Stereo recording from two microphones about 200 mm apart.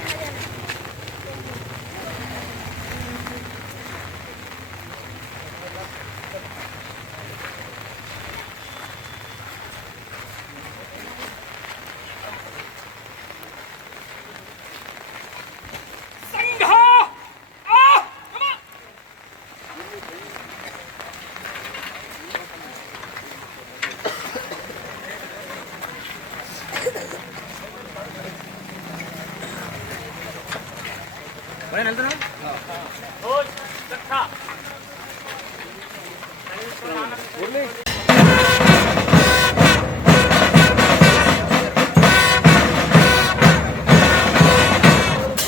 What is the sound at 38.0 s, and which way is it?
Music, 5° right (ahead or behind).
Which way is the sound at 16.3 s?
35° left (ahead or behind).